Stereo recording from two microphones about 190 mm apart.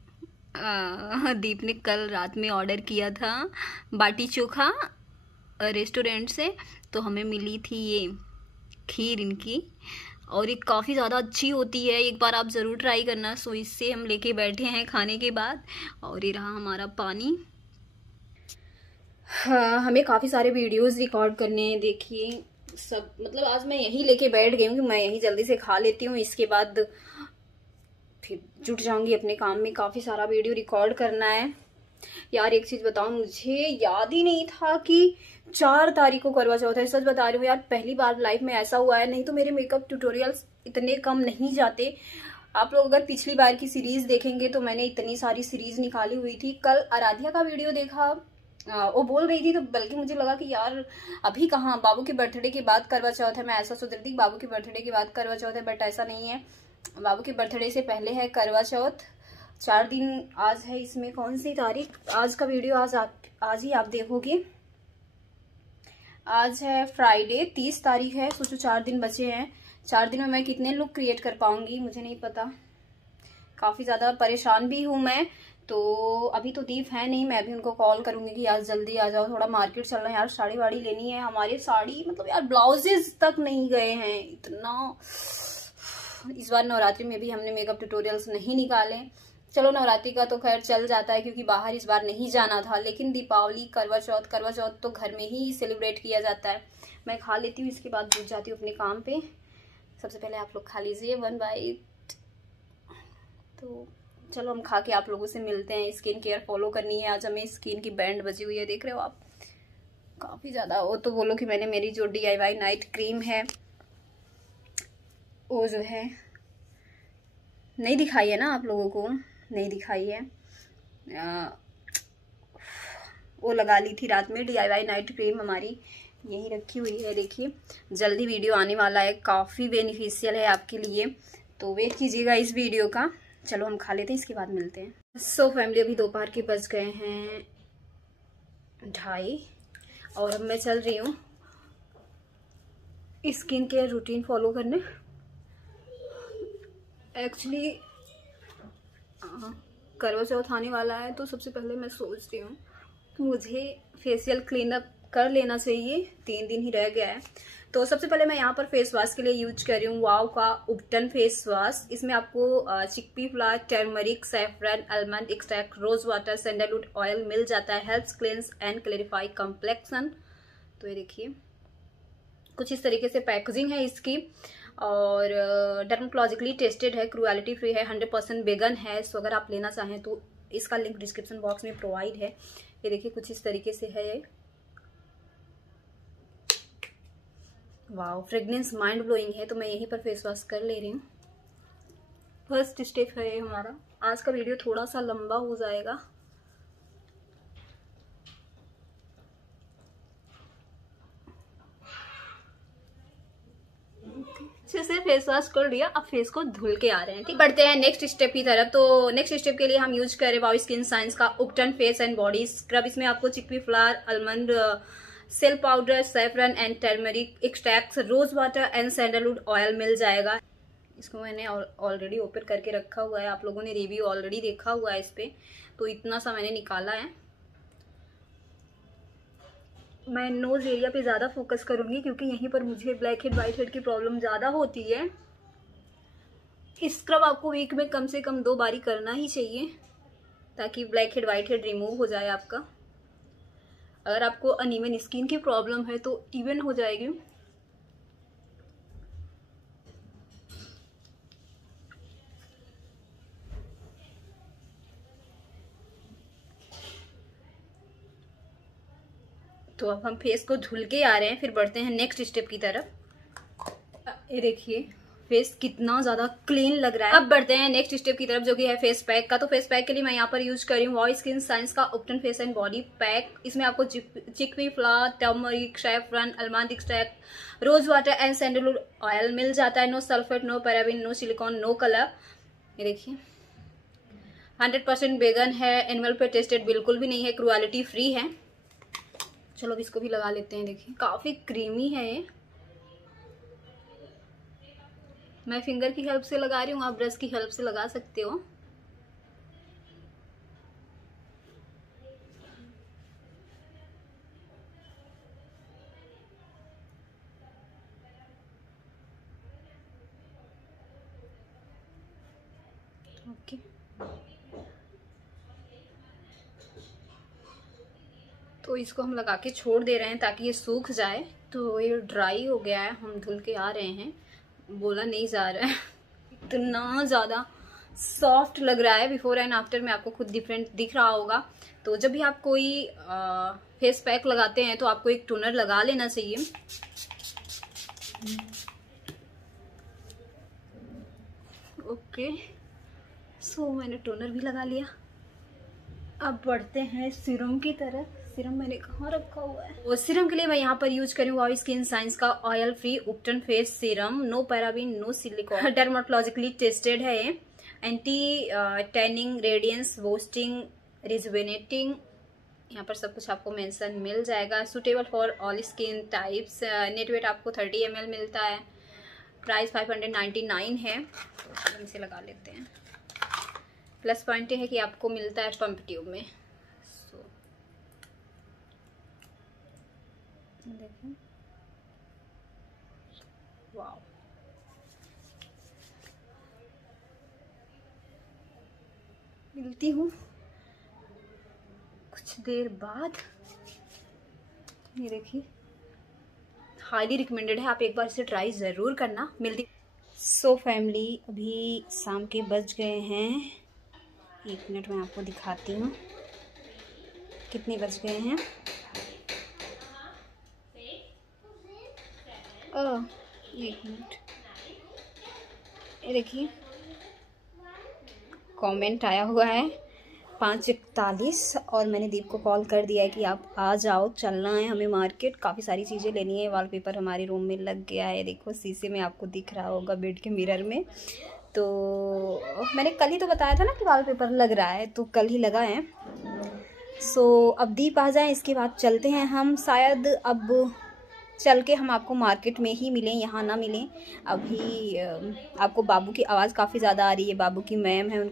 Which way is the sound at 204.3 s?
5° right (ahead or behind).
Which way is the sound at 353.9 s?
5° right (ahead or behind).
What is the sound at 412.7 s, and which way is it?
Speech, 5° right (ahead or behind).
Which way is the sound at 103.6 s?
20° right (ahead or behind).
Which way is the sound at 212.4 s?
5° right (ahead or behind).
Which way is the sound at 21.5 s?
30° right (ahead or behind).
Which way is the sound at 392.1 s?
5° right (ahead or behind).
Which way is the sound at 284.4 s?
Centre (ahead or behind).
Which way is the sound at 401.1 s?
10° right (ahead or behind).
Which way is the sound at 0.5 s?
5° right (ahead or behind).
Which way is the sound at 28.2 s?
10° right (ahead or behind).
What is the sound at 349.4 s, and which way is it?
Speech, 5° left (ahead or behind).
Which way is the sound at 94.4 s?
15° right (ahead or behind).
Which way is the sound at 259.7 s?
5° right (ahead or behind).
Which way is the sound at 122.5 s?
10° right (ahead or behind).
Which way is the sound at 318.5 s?
5° right (ahead or behind).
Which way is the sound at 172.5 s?
5° right (ahead or behind).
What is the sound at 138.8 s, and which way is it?
A woman's voice, 10° right (ahead or behind).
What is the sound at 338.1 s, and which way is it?
Music, centre (ahead or behind).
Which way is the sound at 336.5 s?
15° right (ahead or behind).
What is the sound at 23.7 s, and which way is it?
A woman's voice, 25° right (ahead or behind).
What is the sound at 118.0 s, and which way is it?
A woman's voice, 5° right (ahead or behind).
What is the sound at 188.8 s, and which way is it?
A woman's voice, 10° right (ahead or behind).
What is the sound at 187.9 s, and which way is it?
Speech, 10° right (ahead or behind).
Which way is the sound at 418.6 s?
Centre (ahead or behind).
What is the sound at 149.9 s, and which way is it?
A woman's voice, 10° right (ahead or behind).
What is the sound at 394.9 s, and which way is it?
A woman's voice, 10° right (ahead or behind).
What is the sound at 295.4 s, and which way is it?
A woman's voice, 5° right (ahead or behind).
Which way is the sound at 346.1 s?
10° right (ahead or behind).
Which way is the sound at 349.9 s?
5° right (ahead or behind).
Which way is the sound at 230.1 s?
Centre (ahead or behind).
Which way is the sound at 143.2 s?
10° right (ahead or behind).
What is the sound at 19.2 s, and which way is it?
A woman's voice, 5° right (ahead or behind).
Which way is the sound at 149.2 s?
10° right (ahead or behind).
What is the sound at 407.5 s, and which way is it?
A woman's voice, 10° right (ahead or behind).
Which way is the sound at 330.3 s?
5° right (ahead or behind).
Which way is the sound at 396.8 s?
Centre (ahead or behind).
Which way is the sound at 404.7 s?
5° right (ahead or behind).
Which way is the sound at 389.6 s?
10° right (ahead or behind).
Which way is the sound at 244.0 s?
5° right (ahead or behind).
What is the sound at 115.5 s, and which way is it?
A woman's voice, 10° right (ahead or behind).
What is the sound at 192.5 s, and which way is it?
A woman's voice, 10° right (ahead or behind).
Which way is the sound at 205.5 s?
5° right (ahead or behind).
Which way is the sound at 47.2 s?
15° right (ahead or behind).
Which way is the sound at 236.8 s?
5° right (ahead or behind).